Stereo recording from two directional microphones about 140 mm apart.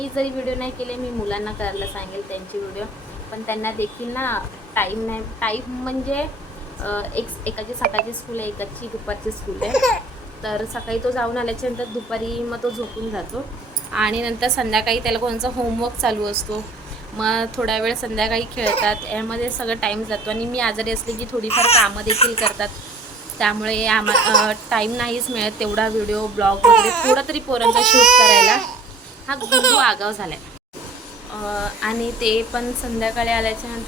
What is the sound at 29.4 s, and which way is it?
Speech, 25° left (ahead or behind).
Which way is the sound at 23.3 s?
5° left (ahead or behind).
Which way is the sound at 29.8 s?
Centre (ahead or behind).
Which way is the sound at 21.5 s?
45° left (ahead or behind).